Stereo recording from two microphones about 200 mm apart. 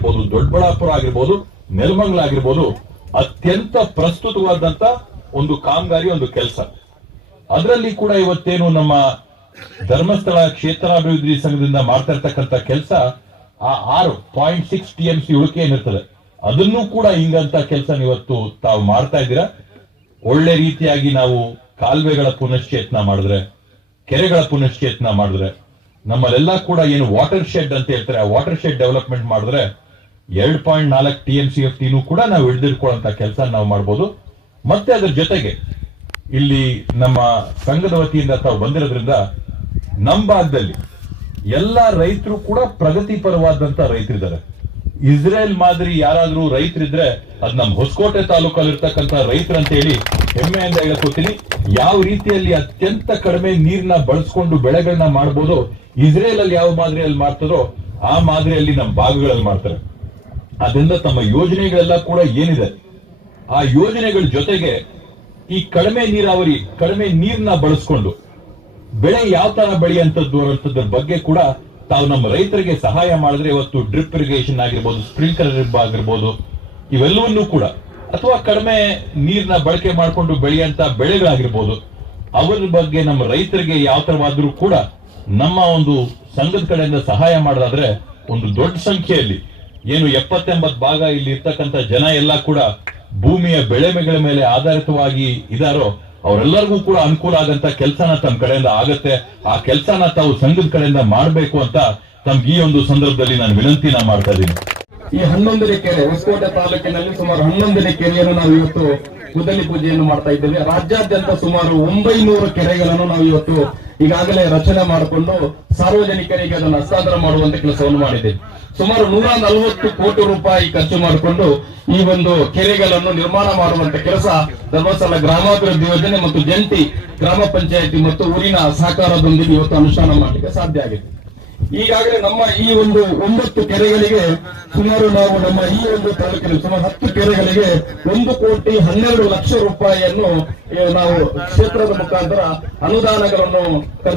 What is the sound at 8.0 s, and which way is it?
Speech, 30° right (ahead or behind).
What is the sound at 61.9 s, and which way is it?
A man's voice, 40° right (ahead or behind).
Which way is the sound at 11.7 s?
30° right (ahead or behind).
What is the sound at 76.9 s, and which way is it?
A man's voice, 35° right (ahead or behind).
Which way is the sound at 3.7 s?
30° right (ahead or behind).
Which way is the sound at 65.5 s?
35° right (ahead or behind).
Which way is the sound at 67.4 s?
40° right (ahead or behind).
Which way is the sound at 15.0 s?
30° right (ahead or behind).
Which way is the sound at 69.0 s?
40° right (ahead or behind).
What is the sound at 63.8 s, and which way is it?
A man's voice, 50° right (ahead or behind).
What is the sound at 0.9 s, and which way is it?
Speech, 35° right (ahead or behind).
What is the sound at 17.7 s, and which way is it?
Speech, 30° right (ahead or behind).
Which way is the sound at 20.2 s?
35° right (ahead or behind).